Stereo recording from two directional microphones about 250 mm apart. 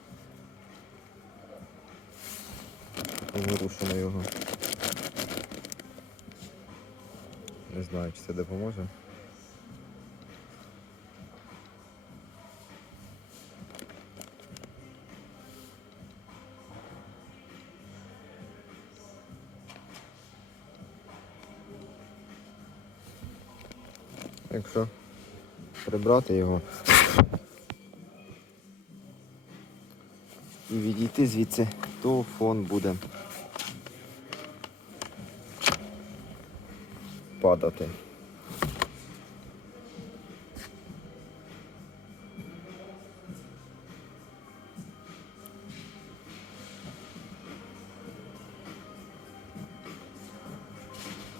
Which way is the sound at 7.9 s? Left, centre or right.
Centre.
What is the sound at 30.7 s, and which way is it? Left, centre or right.
Speech, centre.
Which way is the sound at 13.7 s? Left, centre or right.
Centre.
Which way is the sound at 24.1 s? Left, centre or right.
Centre.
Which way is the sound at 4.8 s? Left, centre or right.
Centre.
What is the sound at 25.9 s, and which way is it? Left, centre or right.
Speech, left.